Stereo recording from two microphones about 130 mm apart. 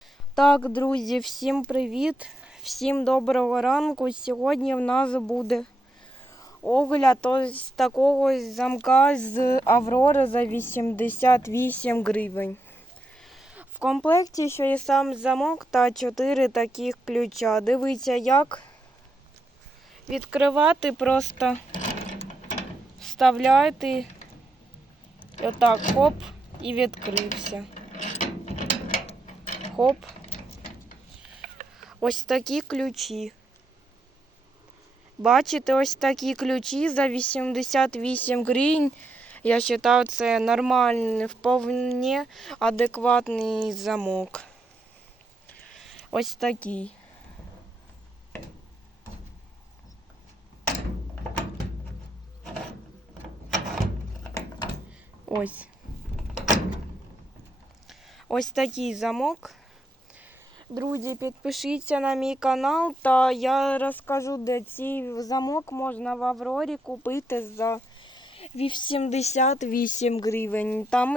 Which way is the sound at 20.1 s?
5° right (ahead or behind).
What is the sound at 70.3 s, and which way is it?
Speech, 15° left (ahead or behind).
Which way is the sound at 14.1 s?
25° left (ahead or behind).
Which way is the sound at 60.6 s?
30° right (ahead or behind).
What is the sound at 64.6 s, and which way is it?
Speech, 15° left (ahead or behind).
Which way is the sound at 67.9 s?
35° left (ahead or behind).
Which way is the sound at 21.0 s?
5° left (ahead or behind).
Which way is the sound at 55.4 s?
10° right (ahead or behind).